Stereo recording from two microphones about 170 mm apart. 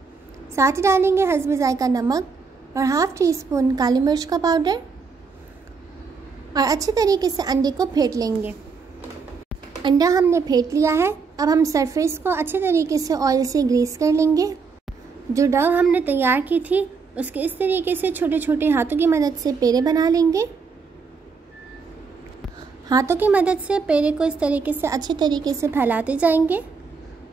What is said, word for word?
साथ ही डालेंगे हस्ब जायका नमक और हाफ टी स्पून काली मिर्च का पाउडर और अच्छे तरीके से अंडे को फेंट लेंगे। अंडा हमने फेंट लिया है। अब हम सरफेस को अच्छे तरीके से ऑयल से ग्रीस कर लेंगे। जो डो हमने तैयार की थी उसके इस तरीके से छोटे छोटे हाथों की मदद से पेड़े बना लेंगे। हाथों की मदद से पेड़े को इस तरीके से अच्छे तरीके से फैलाते जाएंगे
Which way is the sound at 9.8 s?
20° right (ahead or behind).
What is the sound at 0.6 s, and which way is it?
A woman's voice, 15° right (ahead or behind).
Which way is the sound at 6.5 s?
20° right (ahead or behind).